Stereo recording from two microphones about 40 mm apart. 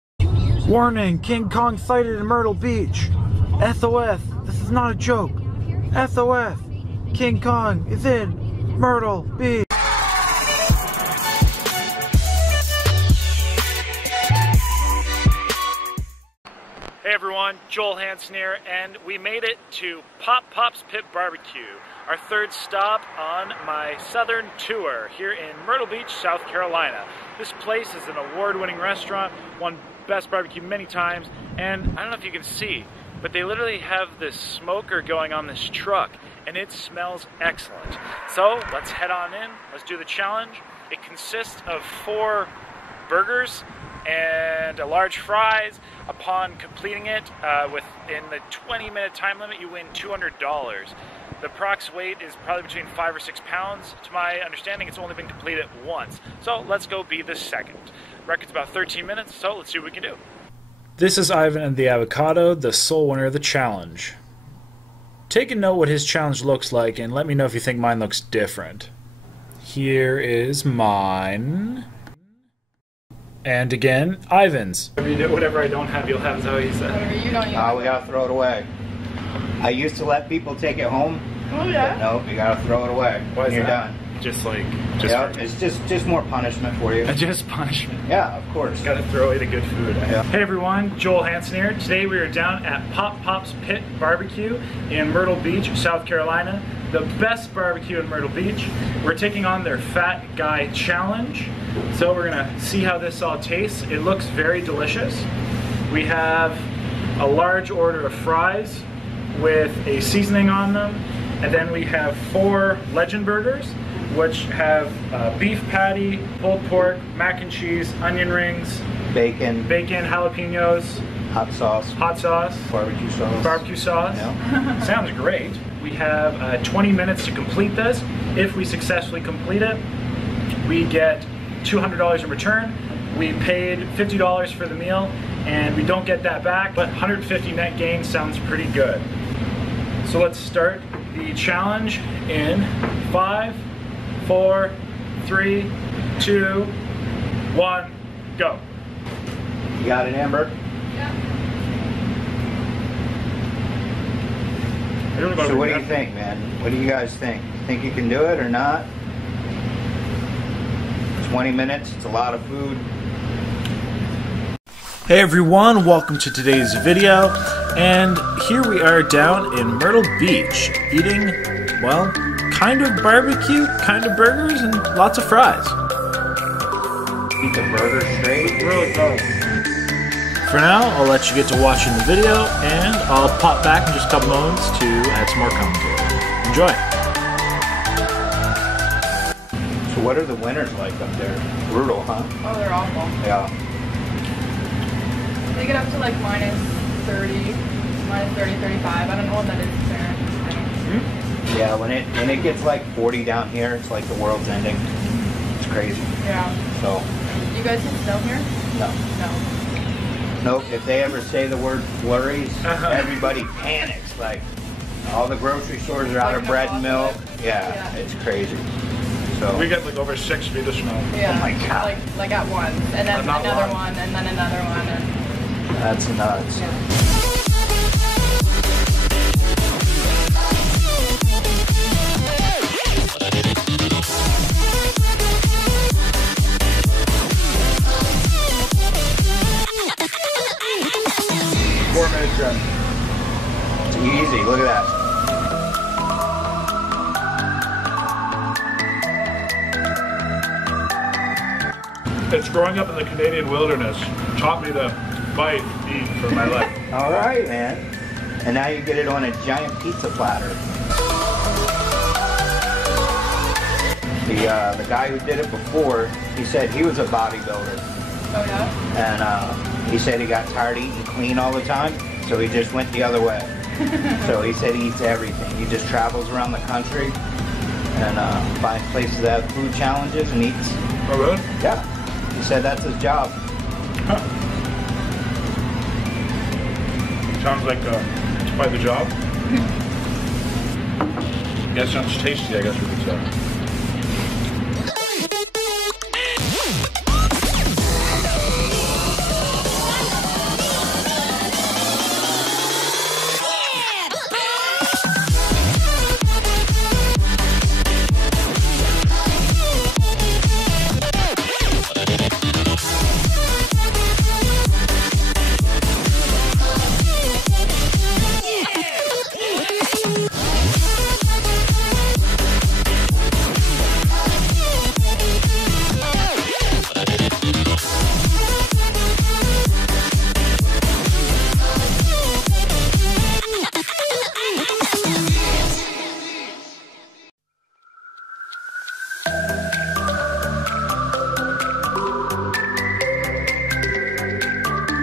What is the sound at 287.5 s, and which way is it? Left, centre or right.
Speech, centre.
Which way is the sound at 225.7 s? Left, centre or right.
Centre.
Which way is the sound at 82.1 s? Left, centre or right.
Centre.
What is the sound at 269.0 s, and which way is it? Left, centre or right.
Speech, centre.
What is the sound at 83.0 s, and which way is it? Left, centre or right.
Speech, centre.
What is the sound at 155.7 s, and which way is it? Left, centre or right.
Speech, centre.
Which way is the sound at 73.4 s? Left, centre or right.
Centre.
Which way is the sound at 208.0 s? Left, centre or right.
Centre.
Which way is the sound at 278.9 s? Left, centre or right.
Left.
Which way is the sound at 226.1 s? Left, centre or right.
Centre.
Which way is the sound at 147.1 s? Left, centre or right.
Centre.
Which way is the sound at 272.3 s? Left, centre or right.
Centre.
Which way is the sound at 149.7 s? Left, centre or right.
Centre.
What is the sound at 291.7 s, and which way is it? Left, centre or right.
Speech, centre.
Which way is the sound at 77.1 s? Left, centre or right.
Right.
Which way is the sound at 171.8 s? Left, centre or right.
Centre.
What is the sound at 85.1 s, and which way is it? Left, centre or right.
Speech, left.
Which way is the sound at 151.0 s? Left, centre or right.
Centre.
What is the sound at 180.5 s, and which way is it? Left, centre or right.
A man's voice, centre.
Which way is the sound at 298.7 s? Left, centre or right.
Centre.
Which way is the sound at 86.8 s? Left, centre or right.
Centre.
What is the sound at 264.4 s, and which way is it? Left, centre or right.
Speech, centre.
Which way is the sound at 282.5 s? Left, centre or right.
Centre.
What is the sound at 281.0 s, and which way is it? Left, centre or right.
Speech, centre.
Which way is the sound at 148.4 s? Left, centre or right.
Centre.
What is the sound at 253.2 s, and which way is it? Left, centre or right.
Speech, centre.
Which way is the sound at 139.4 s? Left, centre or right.
Centre.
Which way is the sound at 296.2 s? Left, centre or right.
Centre.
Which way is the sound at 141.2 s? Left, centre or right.
Centre.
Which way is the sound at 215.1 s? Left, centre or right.
Centre.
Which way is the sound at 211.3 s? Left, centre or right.
Centre.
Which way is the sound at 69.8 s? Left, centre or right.
Centre.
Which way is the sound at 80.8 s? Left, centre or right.
Centre.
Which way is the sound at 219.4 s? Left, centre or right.
Centre.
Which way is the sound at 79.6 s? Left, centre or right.
Left.